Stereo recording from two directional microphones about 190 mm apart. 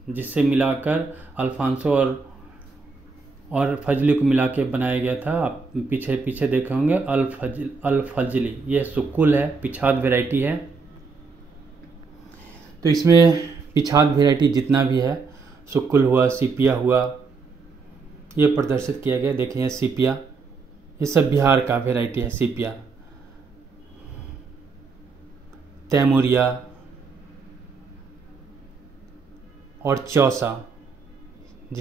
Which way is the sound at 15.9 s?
15° right (ahead or behind).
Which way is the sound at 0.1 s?
10° right (ahead or behind).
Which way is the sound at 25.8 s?
15° right (ahead or behind).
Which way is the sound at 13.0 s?
20° right (ahead or behind).